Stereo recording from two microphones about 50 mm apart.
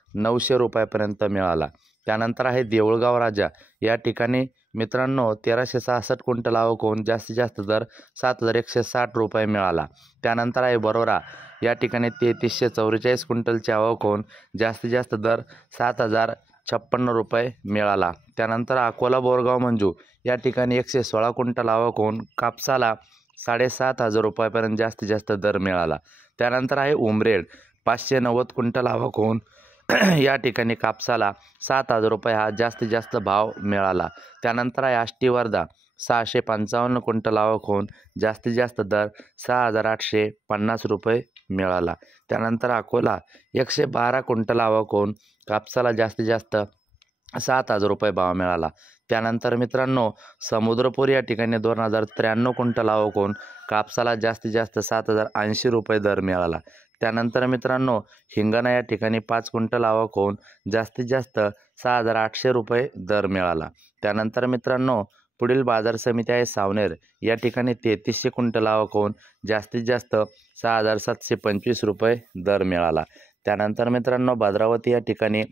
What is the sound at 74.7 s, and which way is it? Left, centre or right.
Speech, right.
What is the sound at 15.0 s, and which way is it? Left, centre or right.
Speech, centre.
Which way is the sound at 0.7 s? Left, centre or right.
Right.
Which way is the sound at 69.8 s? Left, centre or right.
Right.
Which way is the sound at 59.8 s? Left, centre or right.
Right.